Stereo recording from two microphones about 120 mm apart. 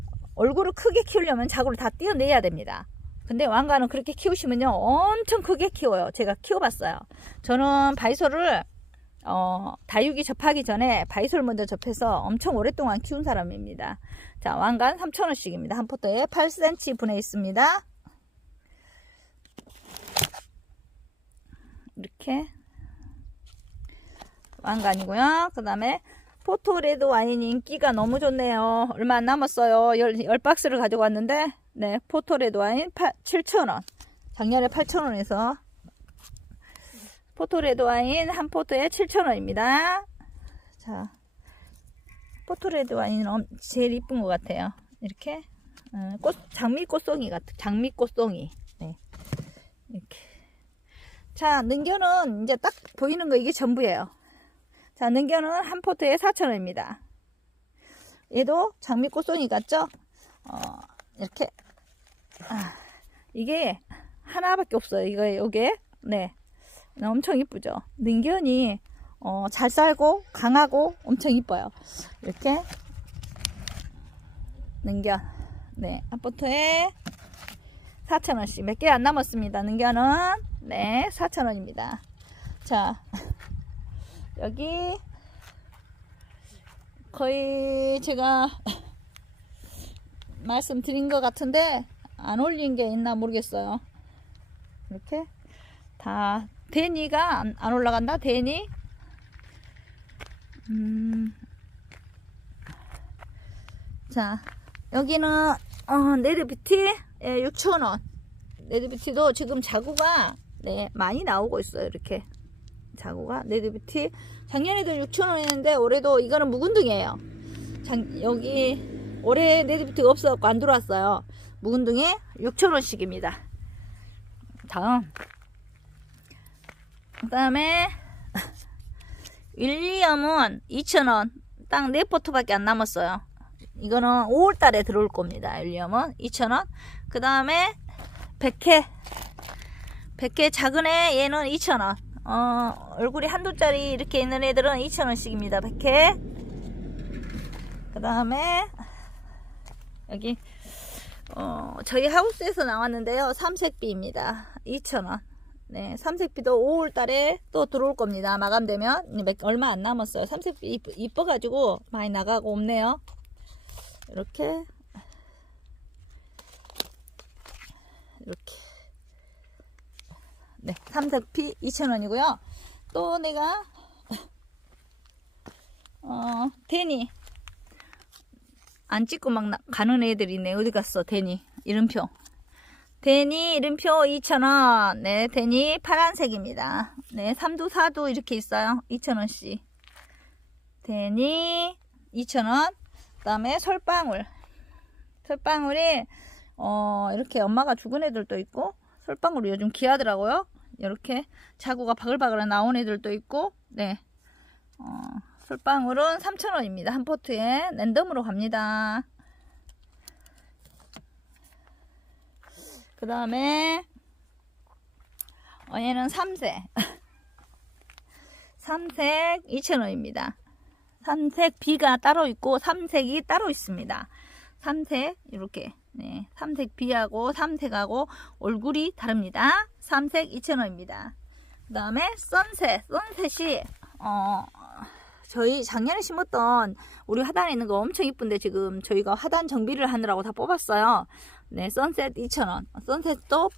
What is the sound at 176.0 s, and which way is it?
Speech, 60° right (ahead or behind).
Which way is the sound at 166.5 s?
55° right (ahead or behind).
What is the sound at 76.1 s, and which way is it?
Speech, 45° right (ahead or behind).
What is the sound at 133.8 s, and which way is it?
A woman's voice, 25° right (ahead or behind).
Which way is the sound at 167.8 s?
45° right (ahead or behind).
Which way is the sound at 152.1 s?
Centre (ahead or behind).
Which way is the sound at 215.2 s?
20° right (ahead or behind).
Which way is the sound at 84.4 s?
15° left (ahead or behind).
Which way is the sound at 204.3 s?
30° right (ahead or behind).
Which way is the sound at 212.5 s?
30° right (ahead or behind).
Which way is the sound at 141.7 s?
20° right (ahead or behind).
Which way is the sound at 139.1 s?
50° right (ahead or behind).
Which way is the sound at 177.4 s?
20° right (ahead or behind).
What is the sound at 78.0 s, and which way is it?
A woman's voice, 15° right (ahead or behind).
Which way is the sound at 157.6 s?
30° right (ahead or behind).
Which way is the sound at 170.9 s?
20° right (ahead or behind).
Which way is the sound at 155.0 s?
20° right (ahead or behind).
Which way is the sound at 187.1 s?
15° right (ahead or behind).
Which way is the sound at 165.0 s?
35° right (ahead or behind).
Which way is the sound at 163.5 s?
50° right (ahead or behind).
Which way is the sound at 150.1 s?
10° left (ahead or behind).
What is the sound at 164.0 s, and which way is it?
Speech, 35° right (ahead or behind).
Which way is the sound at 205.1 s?
20° right (ahead or behind).